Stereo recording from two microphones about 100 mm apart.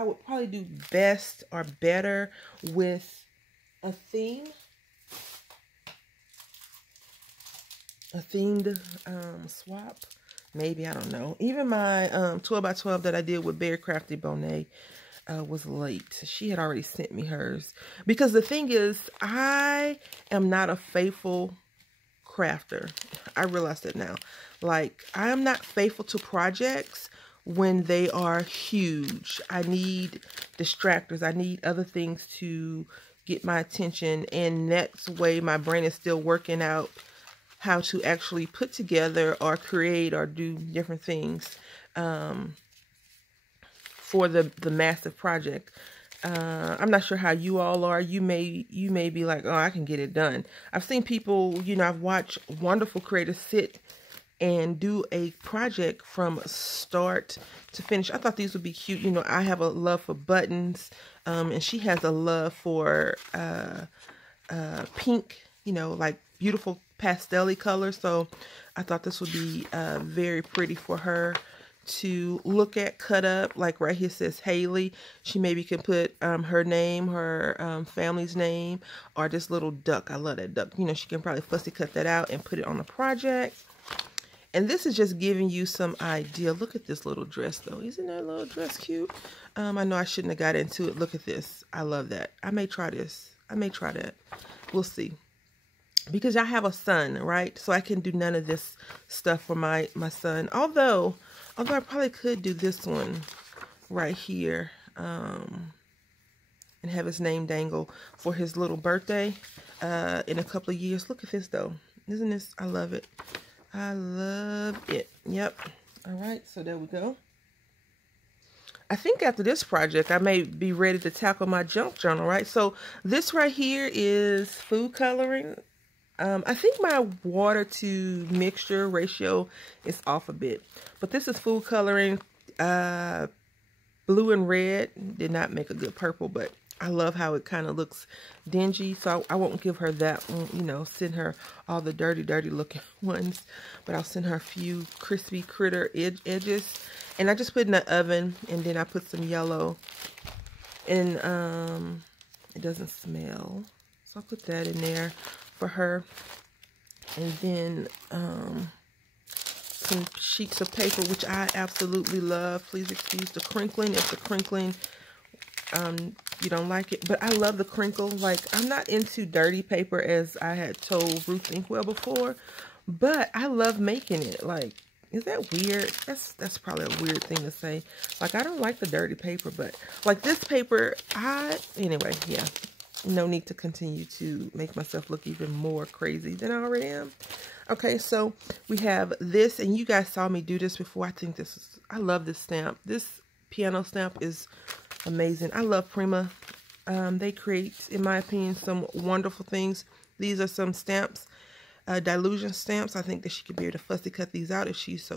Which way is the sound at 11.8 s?
50° right (ahead or behind).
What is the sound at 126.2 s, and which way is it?
Speech, 5° right (ahead or behind).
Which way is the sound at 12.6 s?
Centre (ahead or behind).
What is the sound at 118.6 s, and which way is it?
Speech, 10° left (ahead or behind).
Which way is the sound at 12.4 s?
15° right (ahead or behind).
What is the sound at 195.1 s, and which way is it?
Speech, 30° right (ahead or behind).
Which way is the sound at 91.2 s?
Centre (ahead or behind).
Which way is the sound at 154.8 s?
5° right (ahead or behind).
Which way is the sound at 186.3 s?
25° right (ahead or behind).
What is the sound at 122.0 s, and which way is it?
Speech, 5° right (ahead or behind).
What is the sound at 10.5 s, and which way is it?
Speech, 5° right (ahead or behind).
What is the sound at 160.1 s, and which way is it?
Speech, 15° right (ahead or behind).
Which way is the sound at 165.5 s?
15° left (ahead or behind).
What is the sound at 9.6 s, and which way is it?
Speech, 40° right (ahead or behind).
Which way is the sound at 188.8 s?
10° right (ahead or behind).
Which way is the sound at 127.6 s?
30° right (ahead or behind).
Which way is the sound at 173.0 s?
15° right (ahead or behind).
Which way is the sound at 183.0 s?
25° right (ahead or behind).